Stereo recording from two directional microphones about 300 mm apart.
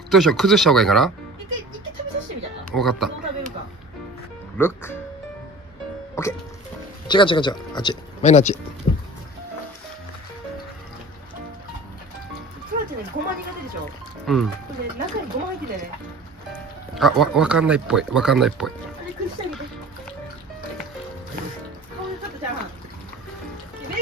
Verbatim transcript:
どうしよう、崩した方がいいかな。一回、一回食べさせてみたら。分かった。どう食べるか。ルック。オッケー。違う違う違う。あっち。前のあっち。プラチね、ごま苦手でしょ。うん。それで中にごま入ってたよね。あ、わ、わかんないっぽい。わかんないっぽい。あれ、崩してあげて。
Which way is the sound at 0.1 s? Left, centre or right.
Centre.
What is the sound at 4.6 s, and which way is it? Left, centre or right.
Speech, centre.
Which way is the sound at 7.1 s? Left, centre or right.
Centre.